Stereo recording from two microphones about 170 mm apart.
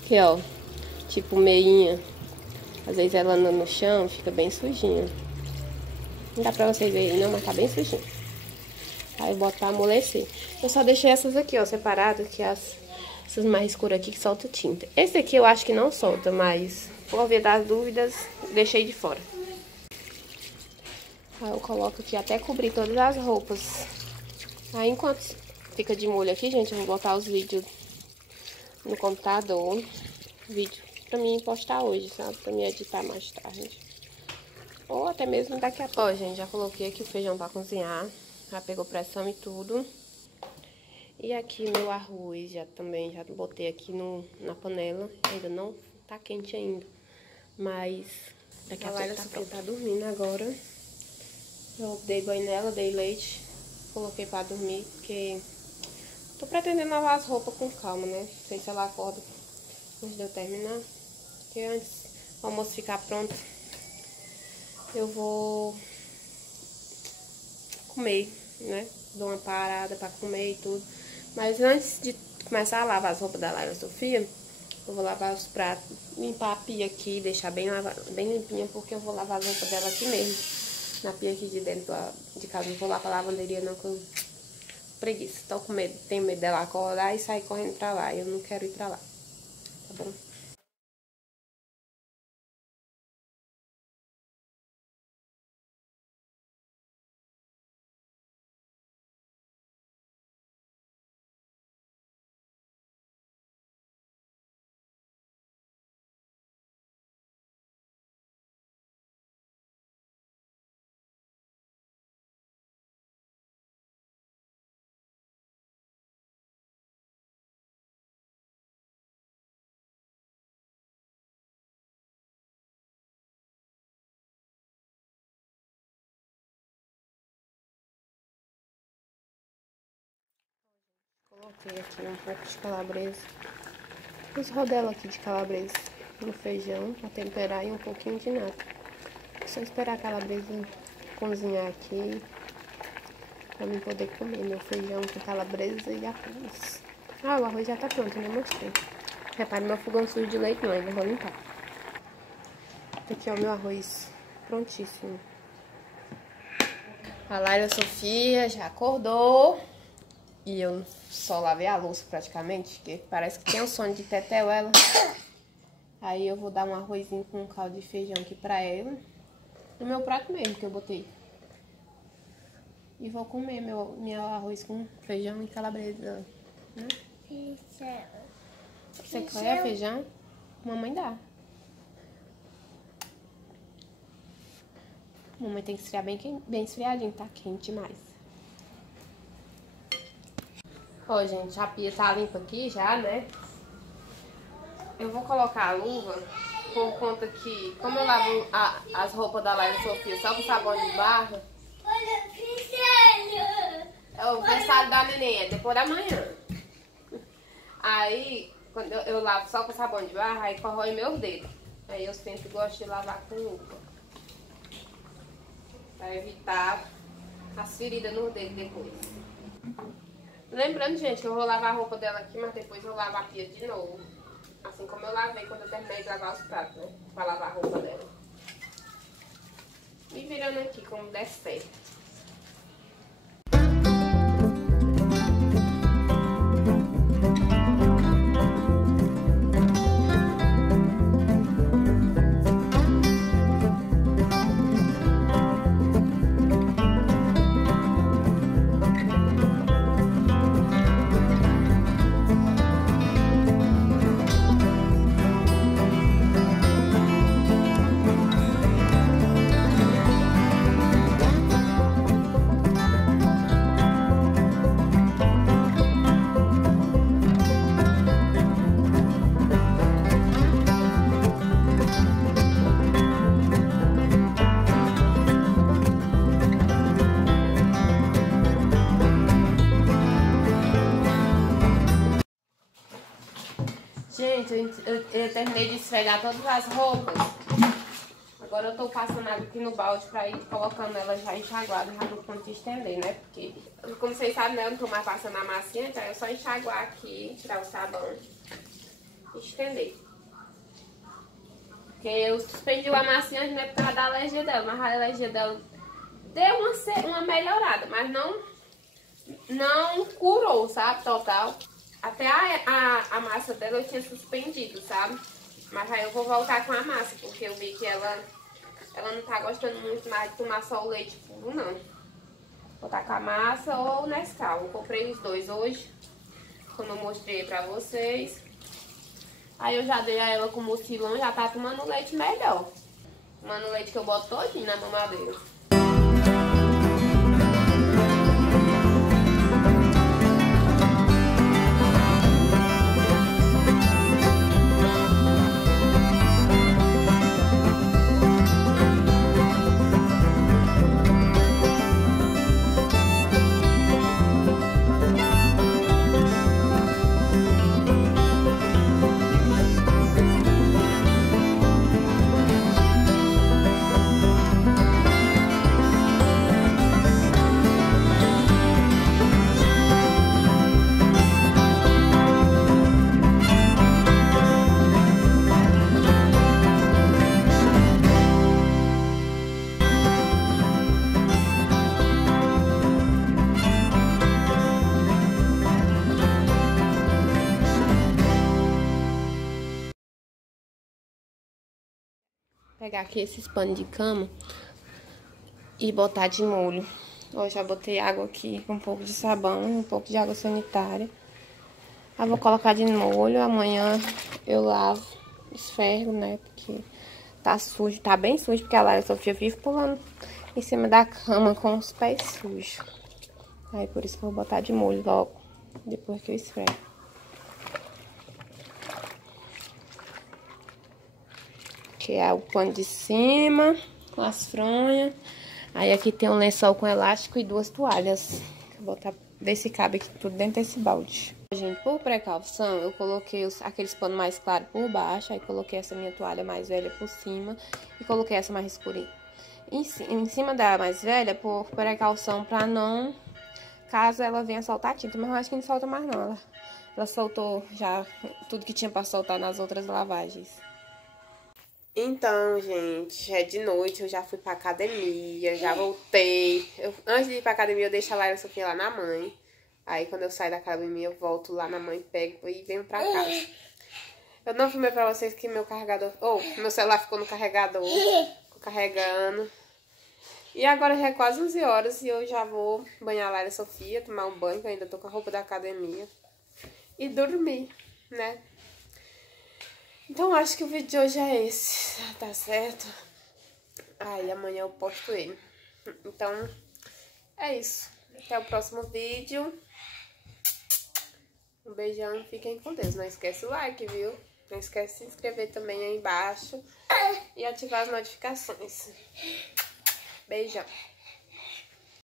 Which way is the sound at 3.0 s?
25° right (ahead or behind).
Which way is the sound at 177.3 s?
55° right (ahead or behind).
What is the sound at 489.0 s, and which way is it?
Speech, 10° left (ahead or behind).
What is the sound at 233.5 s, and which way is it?
Music, centre (ahead or behind).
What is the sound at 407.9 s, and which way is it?
Speech, 10° right (ahead or behind).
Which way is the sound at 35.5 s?
10° right (ahead or behind).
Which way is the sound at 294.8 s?
Centre (ahead or behind).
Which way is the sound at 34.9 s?
25° right (ahead or behind).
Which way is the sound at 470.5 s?
5° left (ahead or behind).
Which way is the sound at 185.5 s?
Centre (ahead or behind).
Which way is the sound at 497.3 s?
5° left (ahead or behind).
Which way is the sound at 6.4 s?
20° right (ahead or behind).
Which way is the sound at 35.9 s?
5° left (ahead or behind).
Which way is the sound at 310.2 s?
15° left (ahead or behind).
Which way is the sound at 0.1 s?
25° right (ahead or behind).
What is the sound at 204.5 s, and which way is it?
A woman's voice, 15° left (ahead or behind).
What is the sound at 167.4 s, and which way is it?
A woman's voice, 10° right (ahead or behind).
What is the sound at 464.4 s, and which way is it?
Speech, 5° left (ahead or behind).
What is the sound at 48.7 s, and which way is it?
Speech, 5° left (ahead or behind).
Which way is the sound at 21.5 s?
20° right (ahead or behind).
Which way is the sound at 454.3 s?
5° left (ahead or behind).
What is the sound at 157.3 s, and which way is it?
Speech, 10° left (ahead or behind).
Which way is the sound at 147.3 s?
15° right (ahead or behind).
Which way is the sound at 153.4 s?
15° right (ahead or behind).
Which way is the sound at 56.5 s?
Centre (ahead or behind).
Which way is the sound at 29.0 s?
25° right (ahead or behind).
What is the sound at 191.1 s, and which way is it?
A woman's voice, 20° left (ahead or behind).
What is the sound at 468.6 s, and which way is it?
Speech, 5° left (ahead or behind).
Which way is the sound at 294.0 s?
15° left (ahead or behind).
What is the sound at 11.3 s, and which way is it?
Speech, 20° right (ahead or behind).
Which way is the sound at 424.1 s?
40° right (ahead or behind).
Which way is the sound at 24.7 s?
20° right (ahead or behind).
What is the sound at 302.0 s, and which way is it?
A woman's voice, 15° left (ahead or behind).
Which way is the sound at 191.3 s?
20° left (ahead or behind).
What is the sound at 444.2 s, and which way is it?
A woman's voice, 20° right (ahead or behind).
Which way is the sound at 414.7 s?
5° right (ahead or behind).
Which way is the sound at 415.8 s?
20° right (ahead or behind).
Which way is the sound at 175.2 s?
Centre (ahead or behind).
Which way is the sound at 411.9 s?
Centre (ahead or behind).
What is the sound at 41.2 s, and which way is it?
Speech, 10° left (ahead or behind).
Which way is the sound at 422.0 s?
20° right (ahead or behind).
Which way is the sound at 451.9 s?
Centre (ahead or behind).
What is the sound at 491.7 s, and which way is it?
A woman's voice, 10° left (ahead or behind).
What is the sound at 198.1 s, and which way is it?
A woman's voice, 10° left (ahead or behind).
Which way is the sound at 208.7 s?
15° left (ahead or behind).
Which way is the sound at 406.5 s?
20° right (ahead or behind).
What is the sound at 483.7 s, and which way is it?
A woman's voice, centre (ahead or behind).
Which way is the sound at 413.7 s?
15° right (ahead or behind).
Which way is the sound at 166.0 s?
5° right (ahead or behind).